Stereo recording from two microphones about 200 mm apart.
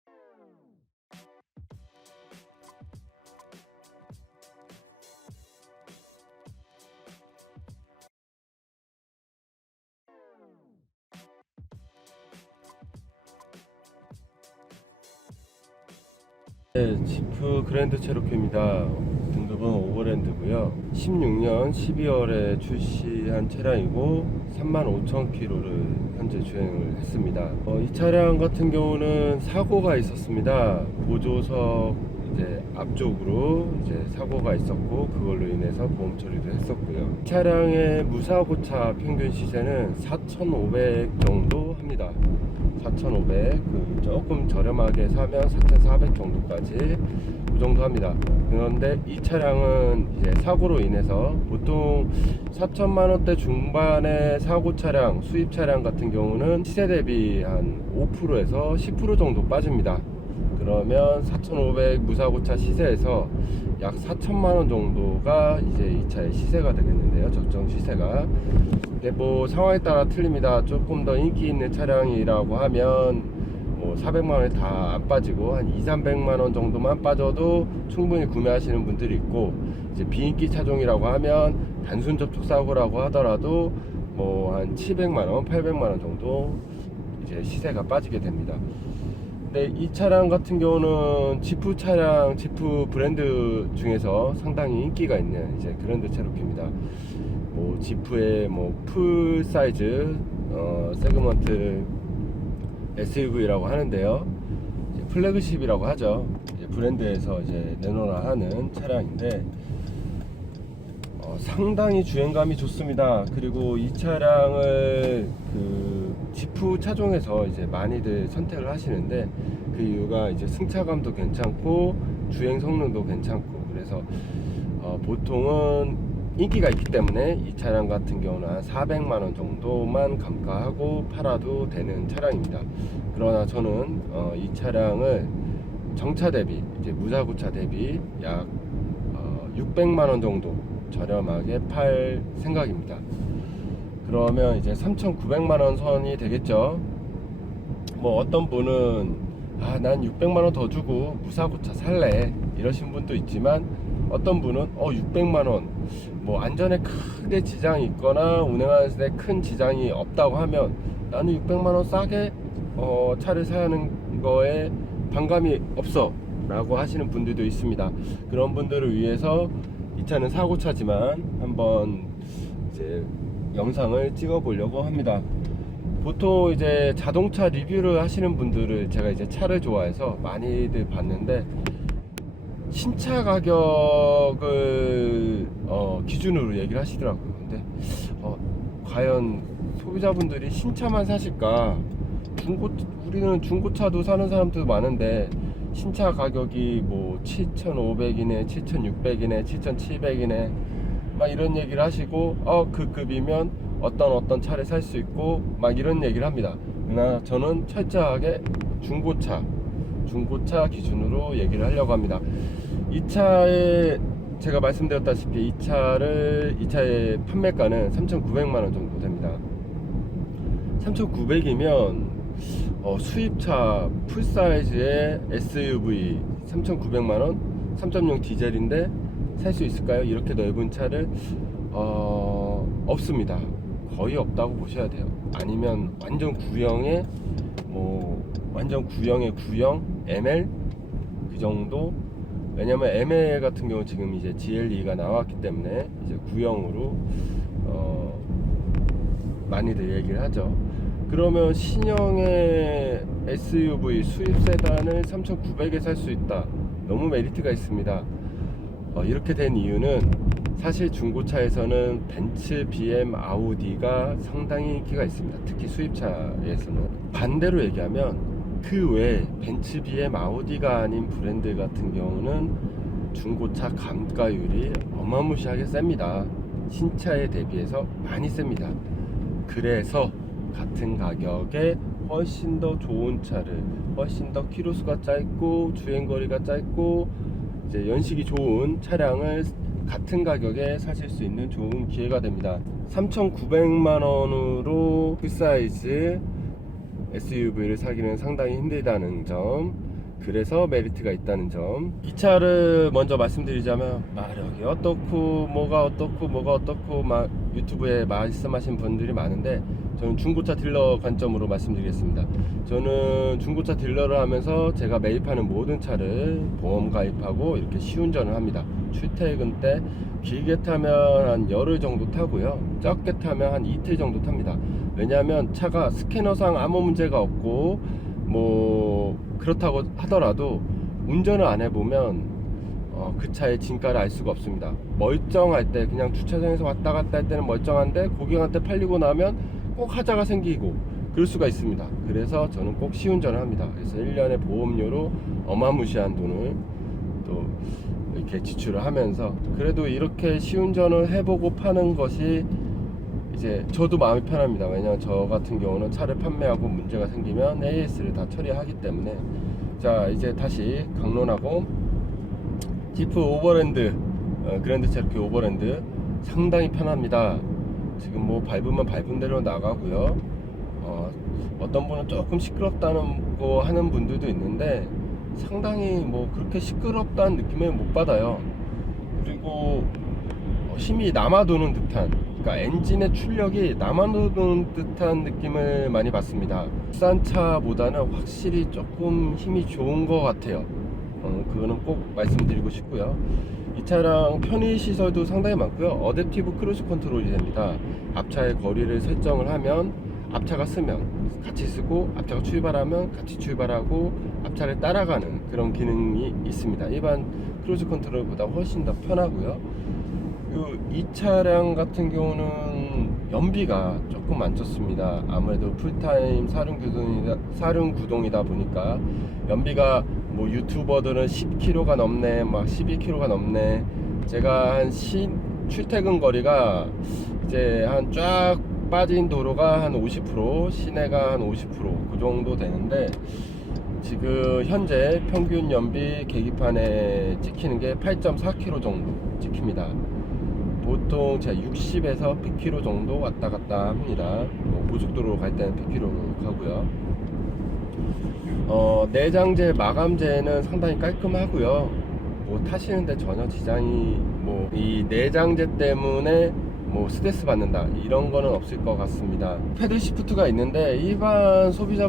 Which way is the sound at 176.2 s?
Centre (ahead or behind).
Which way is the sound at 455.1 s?
5° left (ahead or behind).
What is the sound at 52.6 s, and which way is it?
Speech, 5° left (ahead or behind).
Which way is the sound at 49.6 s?
5° right (ahead or behind).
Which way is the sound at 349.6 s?
5° left (ahead or behind).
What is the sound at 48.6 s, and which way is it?
Speech, 5° left (ahead or behind).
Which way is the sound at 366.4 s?
5° left (ahead or behind).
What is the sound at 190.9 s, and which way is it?
Speech, 5° left (ahead or behind).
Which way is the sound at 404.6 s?
5° left (ahead or behind).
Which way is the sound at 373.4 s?
5° left (ahead or behind).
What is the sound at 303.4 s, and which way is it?
Speech, centre (ahead or behind).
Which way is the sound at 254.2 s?
40° right (ahead or behind).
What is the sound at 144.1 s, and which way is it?
Speech, centre (ahead or behind).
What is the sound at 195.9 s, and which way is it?
Speech, 5° left (ahead or behind).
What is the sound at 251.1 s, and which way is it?
Speech, 5° left (ahead or behind).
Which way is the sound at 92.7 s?
5° left (ahead or behind).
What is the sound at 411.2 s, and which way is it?
Speech, centre (ahead or behind).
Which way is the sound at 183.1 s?
5° left (ahead or behind).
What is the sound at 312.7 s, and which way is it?
Speech, 5° left (ahead or behind).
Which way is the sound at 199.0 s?
5° left (ahead or behind).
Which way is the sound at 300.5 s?
10° left (ahead or behind).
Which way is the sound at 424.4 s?
5° left (ahead or behind).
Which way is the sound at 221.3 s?
5° left (ahead or behind).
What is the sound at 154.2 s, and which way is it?
Speech, centre (ahead or behind).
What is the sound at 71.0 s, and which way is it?
Speech, 5° left (ahead or behind).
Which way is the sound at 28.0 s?
5° left (ahead or behind).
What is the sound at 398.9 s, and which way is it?
Speech, 5° left (ahead or behind).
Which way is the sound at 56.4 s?
5° left (ahead or behind).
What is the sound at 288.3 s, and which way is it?
Speech, 5° left (ahead or behind).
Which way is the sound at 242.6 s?
Centre (ahead or behind).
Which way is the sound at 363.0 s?
5° left (ahead or behind).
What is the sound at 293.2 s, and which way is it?
Mantra, 5° left (ahead or behind).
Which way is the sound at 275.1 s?
10° right (ahead or behind).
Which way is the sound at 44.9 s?
40° right (ahead or behind).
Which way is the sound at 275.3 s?
5° left (ahead or behind).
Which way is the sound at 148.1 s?
Centre (ahead or behind).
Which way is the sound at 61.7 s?
5° left (ahead or behind).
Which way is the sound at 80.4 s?
5° left (ahead or behind).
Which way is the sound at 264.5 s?
5° left (ahead or behind).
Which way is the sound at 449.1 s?
5° left (ahead or behind).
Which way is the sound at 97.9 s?
5° left (ahead or behind).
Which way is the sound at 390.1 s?
Centre (ahead or behind).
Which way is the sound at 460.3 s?
Centre (ahead or behind).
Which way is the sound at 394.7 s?
35° left (ahead or behind).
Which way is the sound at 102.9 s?
5° left (ahead or behind).